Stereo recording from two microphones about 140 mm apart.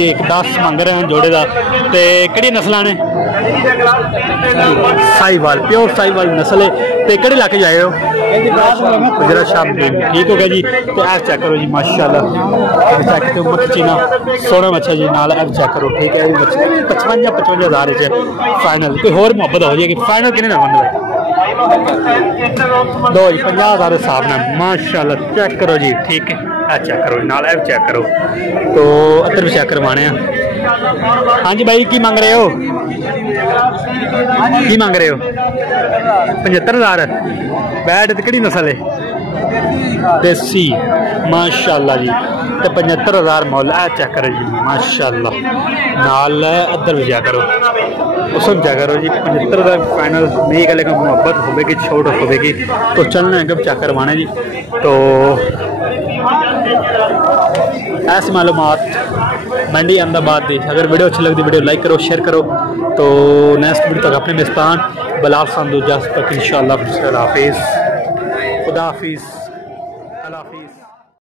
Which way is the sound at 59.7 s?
35° left (ahead or behind).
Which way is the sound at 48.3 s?
30° left (ahead or behind).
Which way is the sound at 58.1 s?
30° left (ahead or behind).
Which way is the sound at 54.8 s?
15° left (ahead or behind).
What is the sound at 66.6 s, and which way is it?
A man's voice, 30° left (ahead or behind).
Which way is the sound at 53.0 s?
30° left (ahead or behind).